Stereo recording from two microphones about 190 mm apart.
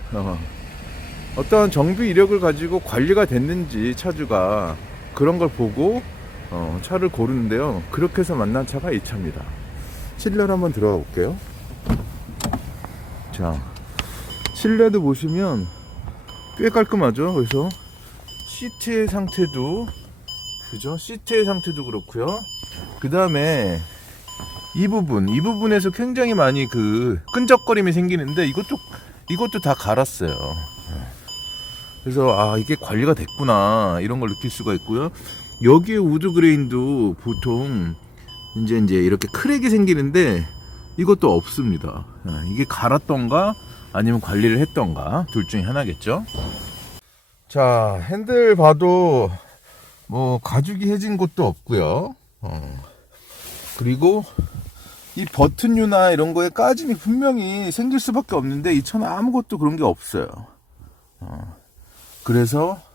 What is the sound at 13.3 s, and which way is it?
Speech, 5° left (ahead or behind).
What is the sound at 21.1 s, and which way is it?
Speech, 10° left (ahead or behind).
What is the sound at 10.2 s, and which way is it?
Speech, 20° left (ahead or behind).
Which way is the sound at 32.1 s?
5° left (ahead or behind).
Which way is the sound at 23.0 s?
10° right (ahead or behind).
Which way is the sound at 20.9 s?
10° left (ahead or behind).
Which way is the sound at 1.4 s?
5° left (ahead or behind).